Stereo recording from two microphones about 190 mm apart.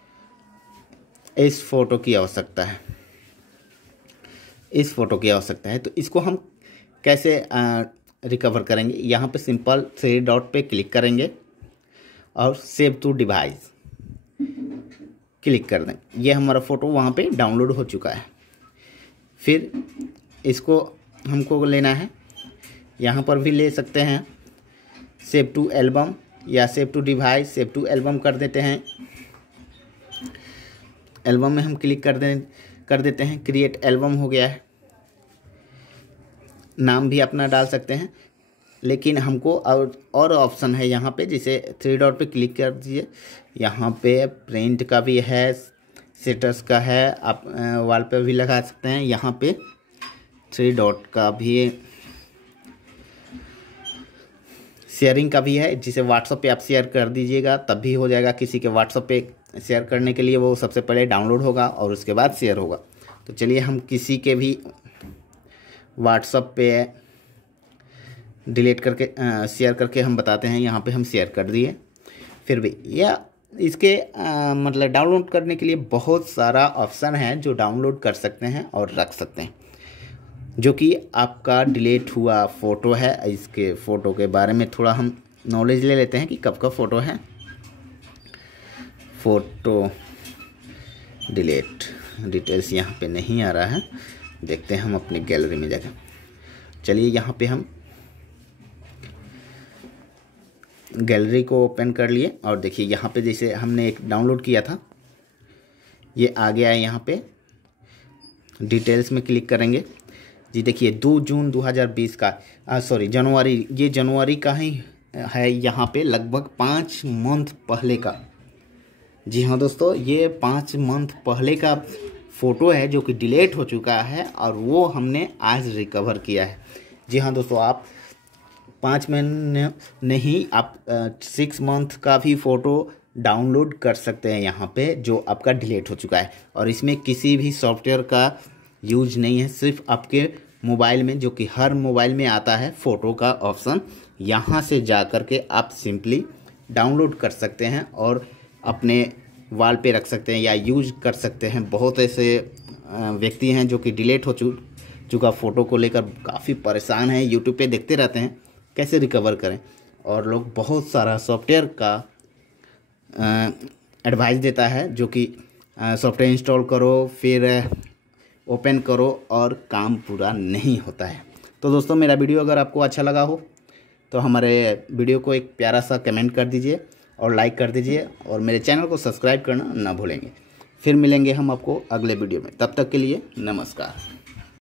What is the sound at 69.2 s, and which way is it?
Speech, 45° left (ahead or behind).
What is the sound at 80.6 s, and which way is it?
Speech, 45° left (ahead or behind).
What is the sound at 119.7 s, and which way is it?
Speech, 20° left (ahead or behind).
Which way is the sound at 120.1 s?
35° left (ahead or behind).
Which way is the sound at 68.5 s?
50° left (ahead or behind).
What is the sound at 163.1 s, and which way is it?
A man's voice, 45° left (ahead or behind).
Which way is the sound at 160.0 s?
60° left (ahead or behind).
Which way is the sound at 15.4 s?
45° left (ahead or behind).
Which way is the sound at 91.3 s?
55° left (ahead or behind).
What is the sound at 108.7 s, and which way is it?
Speech, 60° left (ahead or behind).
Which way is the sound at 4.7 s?
45° left (ahead or behind).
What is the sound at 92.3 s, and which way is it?
Speech, 55° left (ahead or behind).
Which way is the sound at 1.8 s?
50° left (ahead or behind).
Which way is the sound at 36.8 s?
45° left (ahead or behind).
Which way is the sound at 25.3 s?
45° left (ahead or behind).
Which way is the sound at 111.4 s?
55° left (ahead or behind).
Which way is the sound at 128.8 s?
45° left (ahead or behind).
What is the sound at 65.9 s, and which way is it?
Speech, 50° left (ahead or behind).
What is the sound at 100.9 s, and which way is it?
Speech, 60° left (ahead or behind).